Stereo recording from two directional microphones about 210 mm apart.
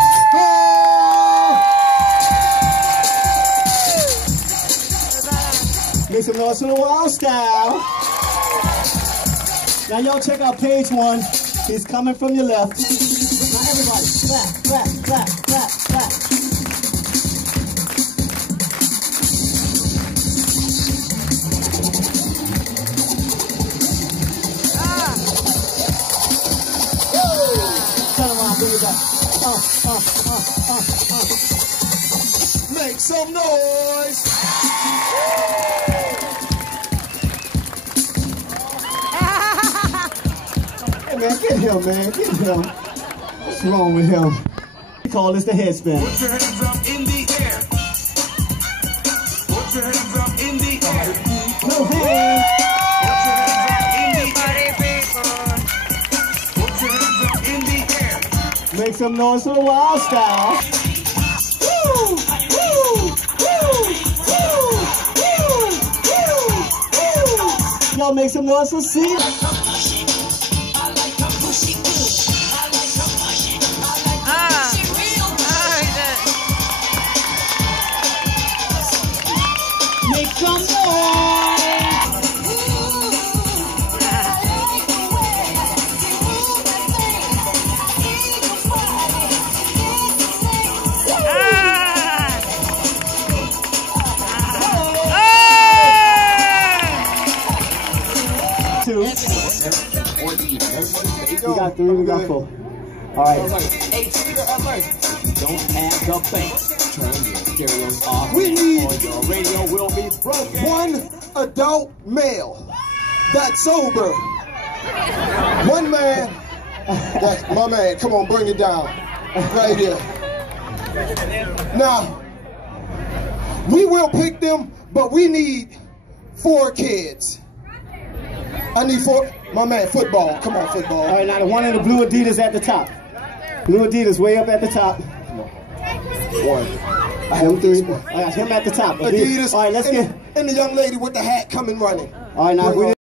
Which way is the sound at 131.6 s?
40° left (ahead or behind).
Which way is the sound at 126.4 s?
55° left (ahead or behind).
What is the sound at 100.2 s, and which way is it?
Music, 30° left (ahead or behind).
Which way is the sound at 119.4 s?
40° left (ahead or behind).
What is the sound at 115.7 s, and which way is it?
Music, 35° left (ahead or behind).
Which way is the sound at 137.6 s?
40° left (ahead or behind).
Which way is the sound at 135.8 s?
40° right (ahead or behind).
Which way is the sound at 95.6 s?
5° right (ahead or behind).